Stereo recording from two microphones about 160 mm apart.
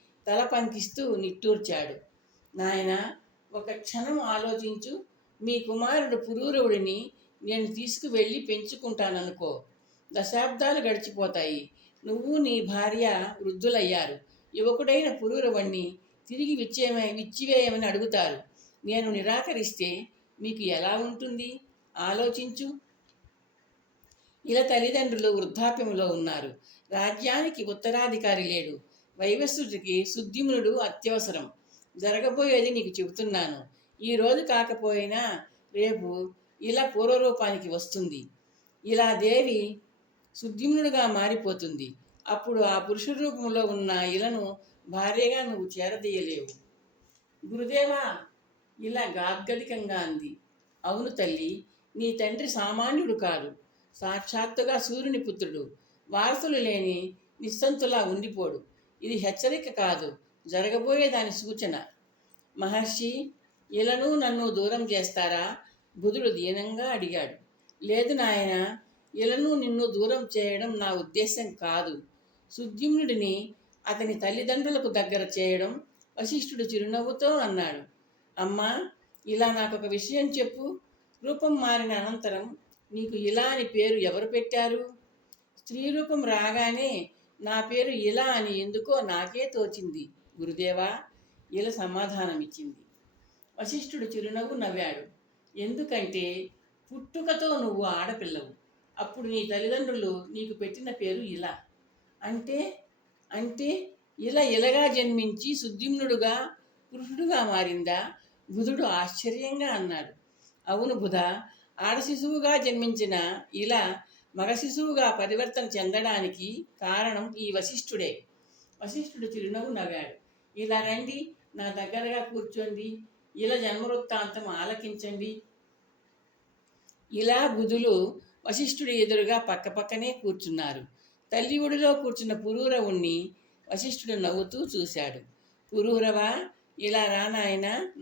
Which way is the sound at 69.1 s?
60° left (ahead or behind).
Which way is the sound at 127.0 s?
60° left (ahead or behind).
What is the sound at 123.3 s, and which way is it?
A woman's voice, 50° left (ahead or behind).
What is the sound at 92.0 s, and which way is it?
A man's voice, 55° left (ahead or behind).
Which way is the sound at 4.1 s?
45° left (ahead or behind).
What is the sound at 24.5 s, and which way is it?
A man's voice, 60° left (ahead or behind).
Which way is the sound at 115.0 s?
60° left (ahead or behind).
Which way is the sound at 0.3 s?
60° left (ahead or behind).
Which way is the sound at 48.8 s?
50° left (ahead or behind).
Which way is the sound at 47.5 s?
45° left (ahead or behind).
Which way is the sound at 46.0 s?
50° left (ahead or behind).